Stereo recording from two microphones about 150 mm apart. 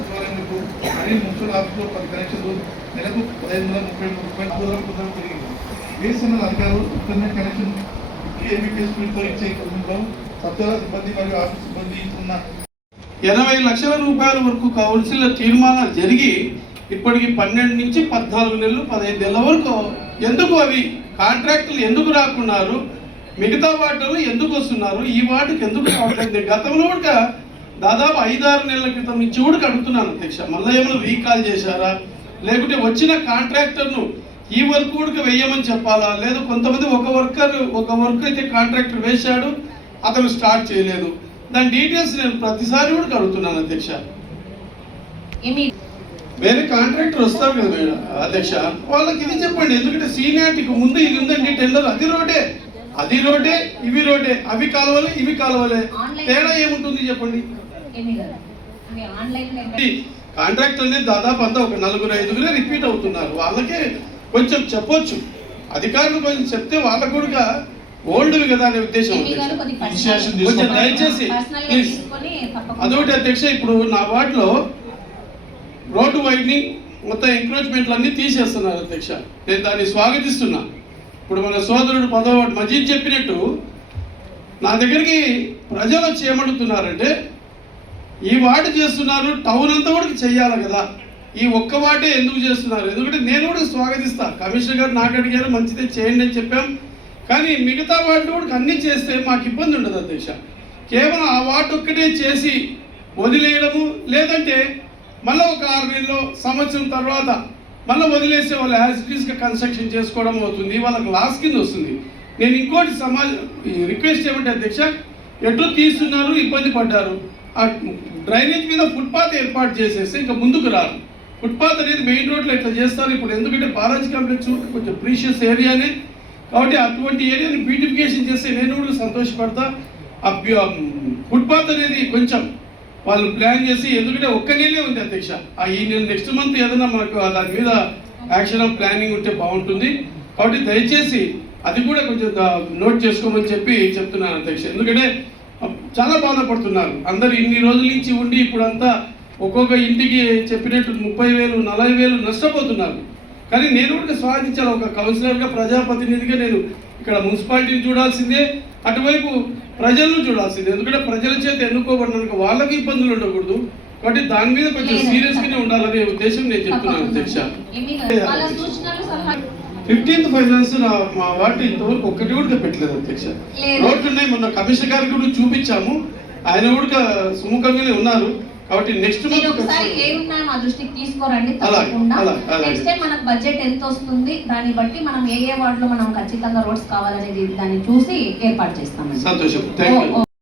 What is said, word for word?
అని మున్సిపల్ ఆఫీస్లో పది కనెక్షన్లు నెలకు పదహైదు వందల ముప్పై ముప్పై నాలుగు వందల పొందడం జరిగింది. బిఎస్ఎన్ఎల్ అధికారులు ఇంటర్నెట్ కనెక్షన్ ఏబిపిఎస్ స్పీడ్తో ఇచ్చే క్రమంలో సబ్జెక్టుల సిబ్బంది మరియు ఆఫీస్ సిబ్బంది ఉన్న ఎనభై లక్షల రూపాయల వరకు కౌన్సిల్ తీర్మానాలు జరిగి ఇప్పటికి పన్నెండు నుంచి పద్నాలుగు నెలలు పదహైదు నెలల వరకు ఎందుకు అవి కాంట్రాక్టులు ఎందుకు రాకున్నారు, మిగతా వాటిలో ఎందుకు వస్తున్నారు, ఈ వాటికి ఎందుకు రావట్లేదు? గతంలో కూడా దాదాపు ఐదారు నెలల క్రితం నుంచి కూడా అడుగుతున్నాను అధ్యక్ష. మళ్ళీ ఏమైనా రీకాల్ చేశారా, లేకుంటే వచ్చిన కాంట్రాక్టర్ను ఈ వర్క్ కూడా వేయమని చెప్పాలా? లేదు కొంతమంది ఒక వర్కర్ ఒక వర్క్ అయితే కాంట్రాక్టర్ వేశాడు, అతను స్టార్ట్ చేయలేదు. దాని డీటెయిల్స్ నేను ప్రతిసారి కూడా అడుగుతున్నాను అధ్యక్ష. వేరే కాంట్రాక్టర్ వస్తారు కదా మేడం అధ్యక్ష, వాళ్ళకి ఇది చెప్పండి. ఎందుకంటే సీనియారిటీకి ముందు ఇది ఉందండి టెండర్, అది రోడ్డే అది రోడ్డే ఇవి రోడ్డే, అవి కాలువలే ఇవి కాలువలే, తేడా ఏముంటుంది చెప్పండి? కాంట్రాక్టర్ అనేది దాదాపు అంతా ఒక నలుగురు ఐదుగురే రిపీట్ అవుతున్నారు. వాళ్ళకే కొంచెం చెప్పొచ్చు, అధికారులు కొంచెం చెప్తే వాళ్ళకు కూడా ఓల్డ్వి కదా అనే ఉద్దేశం. కొంచెం దయచేసి ప్లీజ్ అదొకటి అధ్యక్ష. ఇప్పుడు నా వాటిలో రోడ్డు వైడ్నింగ్ మొత్తం ఎంక్రోచ్మెంట్లు అన్నీ తీసేస్తున్నారు అధ్యక్ష. నేను దాన్ని స్వాగతిస్తున్నా. ఇప్పుడు మన సోదరుడు పదవ మజీద్ చెప్పినట్టు నా దగ్గరికి ప్రజలు వచ్చి ఏమడుగుతున్నారంటే ఈ వాటి చేస్తున్నారు, టౌన్ అంతా కూడా చెయ్యాలి కదా, ఈ ఒక్క వాటే ఎందుకు చేస్తున్నారు? ఎందుకంటే నేను కూడా స్వాగతిస్తాను. కమిషనర్ గారు నాకు అడిగారు, మంచిదే చేయండి అని చెప్పాం. కానీ మిగతా వాటిని కూడా అన్నీ చేస్తే మాకు ఇబ్బంది ఉండదు అధ్యక్ష. కేవలం ఆ వాటి ఒక్కటే చేసి వదిలేయడము, లేదంటే మళ్ళీ ఒక ఆరు నెలలో సంవత్సరం తర్వాత మళ్ళీ వదిలేసే వాళ్ళు యాజ్ ఇట్ ఈస్గా కన్స్ట్రక్షన్ చేసుకోవడం అవుతుంది, వాళ్ళకి లాస్ కింద వస్తుంది. నేను ఇంకోటి సమాజ రిక్వెస్ట్ ఏమంటే అధ్యక్ష, ఎట్లు తీస్తున్నారు, ఇబ్బంది పడ్డారు, ఆ డ్రైనేజ్ మీద ఫుట్పాత్ ఏర్పాటు చేసేస్తే ఇంకా ముందుకు రారు. ఫుట్పాత్ అనేది మెయిన్ రోడ్లో ఇట్లా చేస్తారు ఇప్పుడు, ఎందుకంటే బాలాజీ కాంప్లెక్స్ కొంచెం ప్రీషియస్ ఏరియానే కాబట్టి అటువంటి ఏరియాని బ్యూటిఫికేషన్ చేస్తే నేను కూడా సంతోషపడతా. ఆ ఫుట్పాత్ అనేది కొంచెం వాళ్ళు ప్లాన్ చేసి, ఎందుకంటే ఒక్క నెలే ఉంది అధ్యక్ష, ఆ ఈ నెల నెక్స్ట్ మంత్ ఏదైనా మనకు దాని మీద యాక్షన్ ఆఫ్ ప్లానింగ్ ఉంటే బాగుంటుంది. కాబట్టి దయచేసి అది కూడా కొంచెం నోట్ చేసుకోమని చెప్పి చెప్తున్నాను అధ్యక్ష. ఎందుకంటే చాలా బాధపడుతున్నారు అందరు ఇన్ని రోజుల నుంచి ఉండి ఇప్పుడంతా ఒక్కొక్క ఇంటికి చెప్పినట్టు ముప్పై వేలు నలభై వేలు నష్టపోతున్నారు. కానీ నేను కూడా స్వాగతించాలి, ఒక కౌన్సిలర్గా ప్రజాప్రతినిధిగా నేను ఇక్కడ మున్సిపాలిటీని చూడాల్సిందే, అటువైపు ప్రజలను చూడాల్సిందే. ఎందుకంటే ప్రజల చేత ఎన్నుకోబడినాక వాళ్ళకి ఇబ్బందులు ఉండకూడదు. కాబట్టి దాని మీద కొంచెం సీరియస్గానే ఉండాలనే ఉద్దేశం నేను చెప్తున్నాను అధ్యక్ష. ఫిఫ్టీన్త్ ఫైనాన్స్ మా వాటి ఇంతవరకు ఒక్కటి కూడా పెట్టలేదు అధ్యక్ష. రోడ్లు ఉన్నాయి, మొన్న కమిషనర్ గారికి కూడా చూపించాము, ఆయన కూడా సుముఖంగానే ఉన్నారు. కాబట్టి నెక్స్ట్ మంత్ ఒకసారి ఏమున్నా మా దృష్టికి తీసుకోరండి తప్పకుండా. నెక్స్ట్ టైం మనకు బడ్జెట్ ఎంత వస్తుంది దాన్ని బట్టి మనం ఏ ఏ వార్డులో మనం ఖచ్చితంగా రోడ్స్ కావాలనేది దాన్ని చూసి ఏర్పాటు చేస్తాం. సంతోషం.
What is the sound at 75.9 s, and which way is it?
A man's voice, 45° left (ahead or behind).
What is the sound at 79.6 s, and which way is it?
A man's voice, 45° left (ahead or behind).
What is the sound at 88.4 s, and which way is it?
A man's voice, 45° left (ahead or behind).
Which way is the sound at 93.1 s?
45° left (ahead or behind).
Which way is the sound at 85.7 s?
45° left (ahead or behind).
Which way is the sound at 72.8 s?
40° left (ahead or behind).